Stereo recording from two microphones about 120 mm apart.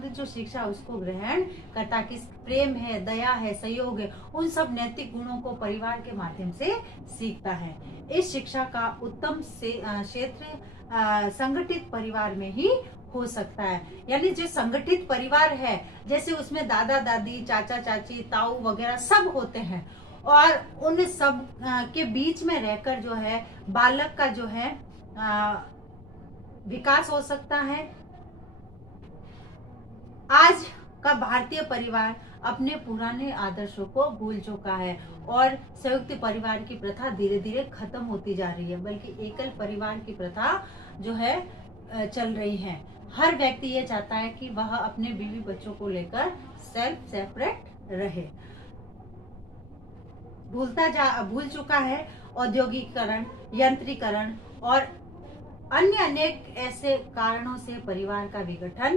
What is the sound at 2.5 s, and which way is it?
A woman's voice, 30° left (ahead or behind).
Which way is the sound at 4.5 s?
30° left (ahead or behind).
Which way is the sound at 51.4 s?
30° left (ahead or behind).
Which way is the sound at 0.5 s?
25° left (ahead or behind).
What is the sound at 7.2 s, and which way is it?
A woman's voice, 35° left (ahead or behind).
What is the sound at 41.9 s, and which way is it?
A woman's voice, 35° left (ahead or behind).